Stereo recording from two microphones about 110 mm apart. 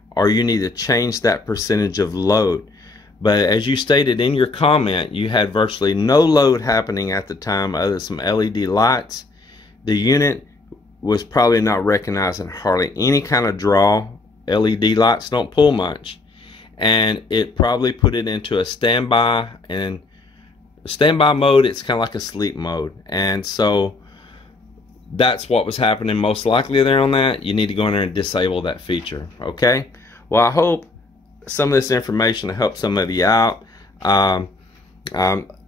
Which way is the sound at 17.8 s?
40° left (ahead or behind).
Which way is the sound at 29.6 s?
25° left (ahead or behind).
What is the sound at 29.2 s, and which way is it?
Speech, 40° left (ahead or behind).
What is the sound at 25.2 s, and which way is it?
Speech, 60° left (ahead or behind).